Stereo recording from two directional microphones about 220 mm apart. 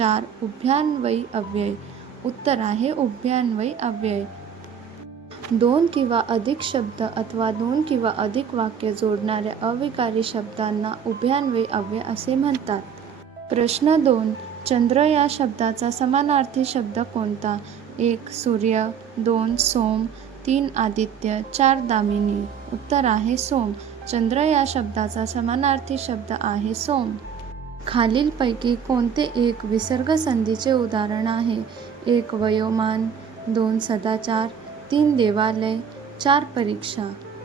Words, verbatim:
चार उभयान्वयी अव्यय. उत्तर आहे उभयान्वयी अव्यय. दोन किंवा अधिक शब्द अथवा दोन किंवा अधिक वाक्य जोडणाऱ्या अविकारी शब्दांना उभयान्वयी अव्यय असे म्हणतात. प्रश्न दोन. चंद्र या शब्दाचा समानार्थी शब्द कोणता? एक सूर्य, दोन सोम, तीन आदित्य, चार दामिनी. उत्तर आहे सोम. चंद्र या शब्दाचा समानार्थी शब्द आहे सोम. खालीलपैकी कोणते एक विसर्ग संधीचे उदाहरण आहे? एक वयोमान, दोन सदाचार, तीन देवालय, चार परीक्षा.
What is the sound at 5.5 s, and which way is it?
A woman's voice, 25° right (ahead or behind).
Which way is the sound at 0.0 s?
30° right (ahead or behind).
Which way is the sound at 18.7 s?
30° right (ahead or behind).